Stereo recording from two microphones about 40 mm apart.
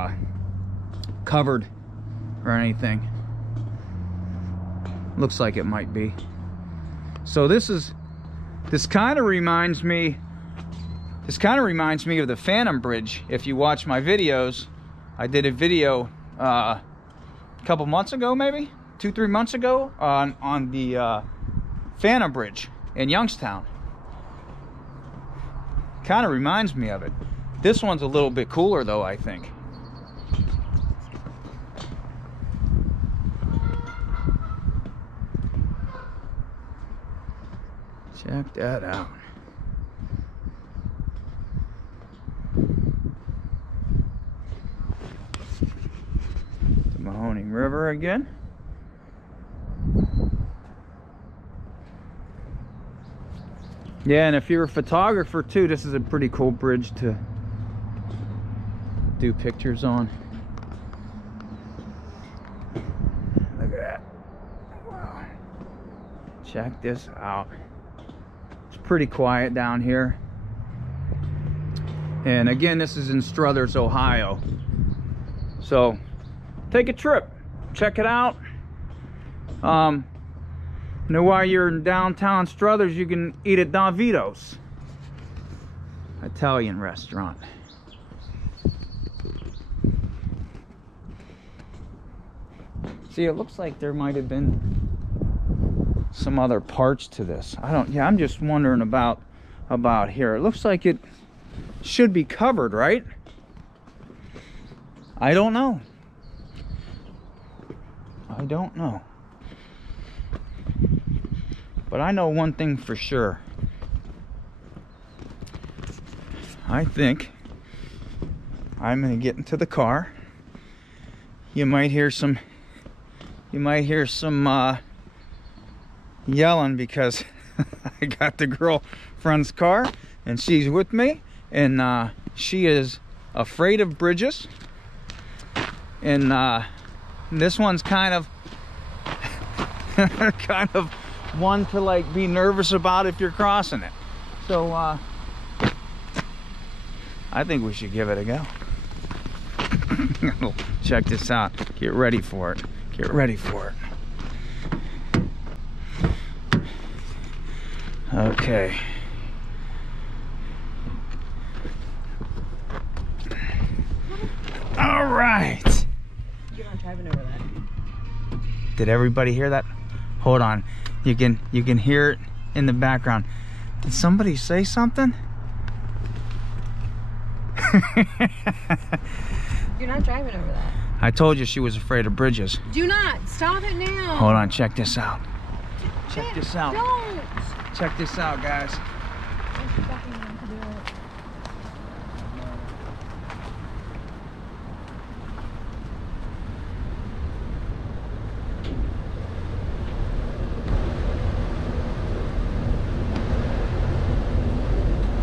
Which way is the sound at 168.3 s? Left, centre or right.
Centre.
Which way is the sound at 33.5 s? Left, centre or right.
Centre.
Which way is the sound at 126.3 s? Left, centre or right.
Centre.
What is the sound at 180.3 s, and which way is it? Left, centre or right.
Speech, centre.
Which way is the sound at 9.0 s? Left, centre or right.
Centre.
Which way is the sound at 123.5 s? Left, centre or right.
Left.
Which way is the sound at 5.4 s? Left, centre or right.
Right.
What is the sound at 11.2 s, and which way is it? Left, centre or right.
Speech, left.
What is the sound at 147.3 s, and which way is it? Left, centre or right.
Speech, left.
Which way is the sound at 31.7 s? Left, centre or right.
Left.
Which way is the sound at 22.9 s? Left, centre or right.
Centre.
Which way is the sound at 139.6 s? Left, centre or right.
Centre.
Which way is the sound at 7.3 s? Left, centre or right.
Right.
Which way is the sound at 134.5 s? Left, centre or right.
Centre.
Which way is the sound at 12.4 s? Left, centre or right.
Left.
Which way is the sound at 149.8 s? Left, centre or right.
Left.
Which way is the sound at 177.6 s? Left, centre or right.
Left.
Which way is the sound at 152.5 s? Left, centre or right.
Centre.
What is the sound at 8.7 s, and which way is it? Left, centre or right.
Speech, centre.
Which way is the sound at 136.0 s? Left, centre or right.
Centre.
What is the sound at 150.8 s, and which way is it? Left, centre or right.
Speech, centre.